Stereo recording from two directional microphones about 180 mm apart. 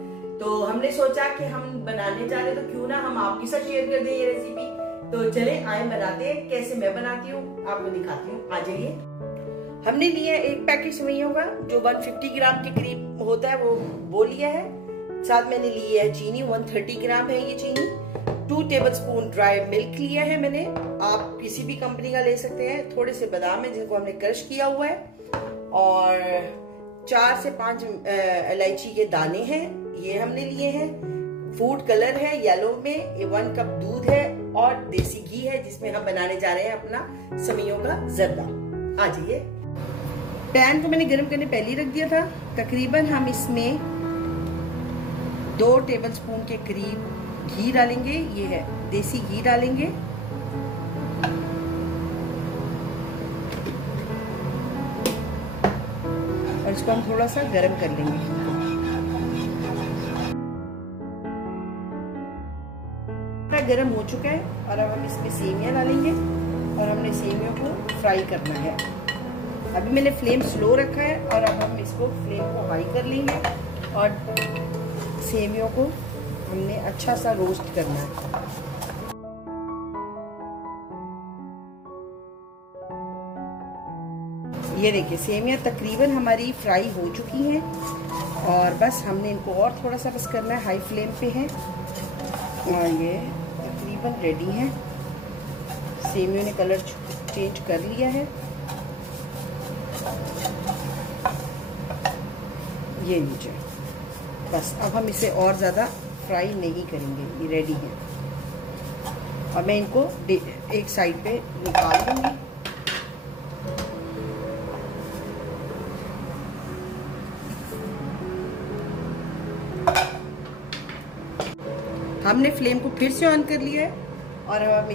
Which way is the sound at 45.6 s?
60° left (ahead or behind).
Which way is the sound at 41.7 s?
55° left (ahead or behind).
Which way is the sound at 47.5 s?
60° left (ahead or behind).